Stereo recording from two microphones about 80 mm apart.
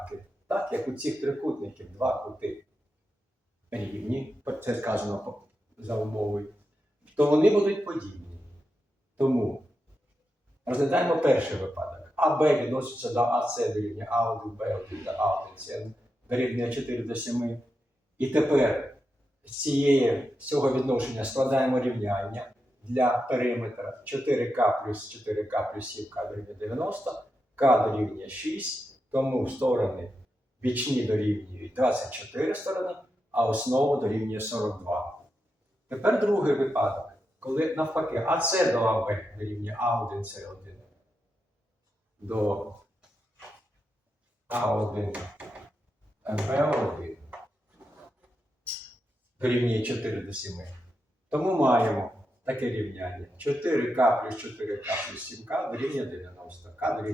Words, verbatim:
Так як у цих трикутників два кути рівні, це сказано за умовою, то вони будуть подібні. Тому розглядаємо перший випадок. АБ відноситься до АС дорівнює А один, Б один та А один, це дорівнює чотири до семи. І тепер з цієї, з цього відношення складаємо рівняння для периметра чотири К плюс чотири К плюс сім К дорівнює дев'яносто, К дорівнює шість, тому сторони бічні дорівнюють двадцять чотири сторони, а основа дорівнює сорок два. Тепер другий випадок, коли навпаки АС до АБ дорівнює А один, С один до А один, Б один дорівнює чотири до семи. Тому маємо таке рівняння. чотири К плюс чотири К плюс сім К дорівнює дев'яносто. К дорівнює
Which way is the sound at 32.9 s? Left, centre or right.
Centre.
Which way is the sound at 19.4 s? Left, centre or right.
Centre.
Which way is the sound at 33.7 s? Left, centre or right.
Centre.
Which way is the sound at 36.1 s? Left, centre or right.
Centre.